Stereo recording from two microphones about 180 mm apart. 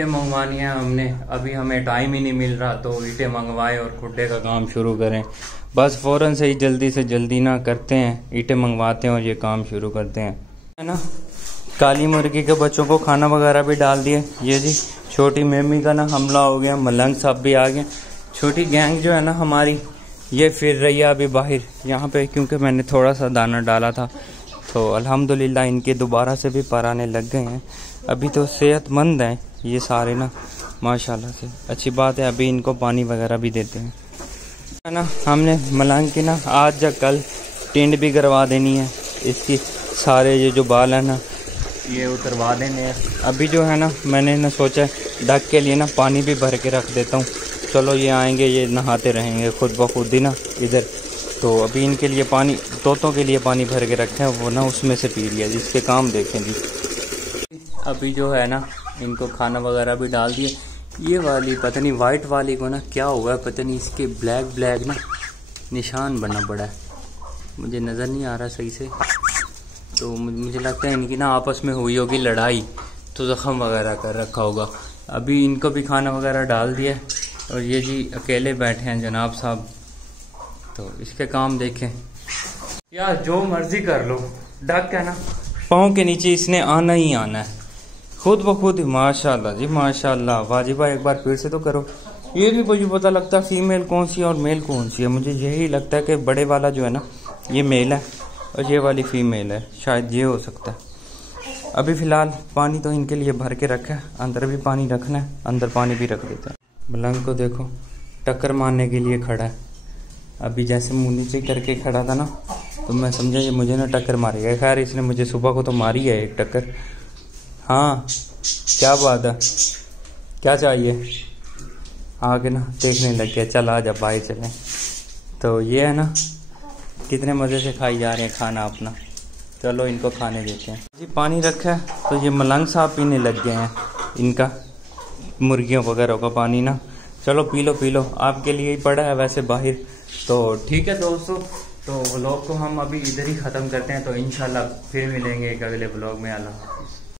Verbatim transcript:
मंगवानी है हमने, अभी हमें टाइम ही नहीं मिल रहा तो ईंटें मंगवाए और खुड्डे का काम शुरू करें। बस फ़ौरन से ही जल्दी से जल्दी ना करते हैं, ईंटें मंगवाते हैं और ये काम शुरू करते हैं, है ना। काली मुर्गी के बच्चों को खाना वगैरह भी डाल दिए। ये जी छोटी मेमी का ना हमला हो गया, मलंग साहब भी आ गए। छोटी गैंग जो है ना हमारी ये फिर रही है अभी बाहर यहाँ पे, क्योंकि मैंने थोड़ा सा दाना डाला था तो अल्हम्दुलिल्लाह इनके दोबारा से भी पर आने लग गए हैं। अभी तो सेहतमंद हैं ये सारे ना माशाल्लाह से, अच्छी बात है। अभी इनको पानी वगैरह भी देते हैं, है ना। हमने मलंग की ना आज या कल टिंड भी करवा देनी है, इसकी सारे ये जो बाल है ना ये उतरवा देने हैं। अभी जो है ना मैंने ना सोचा ढक के लिए ना पानी भी भर के रख देता हूँ, चलो ये आएंगे ये नहाते रहेंगे खुद ब खुद ही ना इधर। तो अभी इनके लिए पानी, तोतों के लिए पानी भर के रखे हैं, वो ना उसमें से पी लिया, जिसके काम देखें जी। अभी जो है ना इनको खाना वगैरह भी डाल दिए। ये वाली पता नहीं वाइट वाली को ना क्या हुआ है, पता नहीं इसके ब्लैक ब्लैक ना निशान बना पड़ा है, मुझे नज़र नहीं आ रहा सही से। तो मुझे लगता है इनकी ना आपस में हुई होगी लड़ाई, तो ज़ख़म वगैरह कर रखा होगा। अभी इनको भी खाना वगैरह डाल दिया और ये जी अकेले बैठे हैं जनाब साहब, तो इसके काम देखें। यार जो मर्जी कर लो, ढक है ना पाँव के नीचे इसने आना ही आना है खुद ब खुद। माशाल्लाह जी माशाल्लाह। वाजिबा एक बार फिर से तो करो। ये भी मुझे पता लगता है फीमेल कौन सी है और मेल कौन सी है, मुझे यही लगता है कि बड़े वाला जो है ना ये मेल है और ये वाली फीमेल है, शायद ये हो सकता है। अभी फ़िलहाल पानी तो इनके लिए भर के रखा है, अंदर भी पानी रखना है, अंदर पानी भी रख देते हैं। मलंग को देखो टक्कर मारने के लिए खड़ा है। अभी जैसे मुँह नीचे करके खड़ा था ना तो मैं समझा ये मुझे ना टक्कर मारेगा। खैर इसने मुझे सुबह को तो मारी है एक टक्कर। हाँ क्या बात है, क्या चाहिए? आगे ना देखने लग गया, चल आ जा बाहर चलें। तो ये है ना कितने मज़े से खाई जा रहे हैं खाना अपना। चलो इनको खाने देते हैं जी। पानी रखा है तो ये मलंग साहब पीने लग गए हैं इनका, मुर्गियों वगैरह का पानी ना। चलो पी लो पी लो, आपके लिए ही पड़ा है वैसे बाहर। तो ठीक है दोस्तों, तो व्लॉग को हम अभी इधर ही ख़त्म करते हैं। तो इंशाल्लाह फिर मिलेंगे एक अगले व्लॉग में। अल्लाह हाफ़िज़।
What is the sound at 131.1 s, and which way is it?
Speech, centre (ahead or behind).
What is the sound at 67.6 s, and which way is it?
Speech, centre (ahead or behind).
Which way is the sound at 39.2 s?
15° left (ahead or behind).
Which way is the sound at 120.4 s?
20° left (ahead or behind).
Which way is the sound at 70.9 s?
15° left (ahead or behind).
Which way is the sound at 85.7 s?
Centre (ahead or behind).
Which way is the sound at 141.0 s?
15° right (ahead or behind).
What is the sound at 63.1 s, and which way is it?
A man's voice, 10° left (ahead or behind).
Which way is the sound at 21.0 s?
15° left (ahead or behind).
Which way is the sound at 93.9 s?
5° left (ahead or behind).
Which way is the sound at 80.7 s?
5° left (ahead or behind).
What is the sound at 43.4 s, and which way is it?
Speech, 5° left (ahead or behind).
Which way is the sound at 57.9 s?
20° left (ahead or behind).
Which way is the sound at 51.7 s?
Centre (ahead or behind).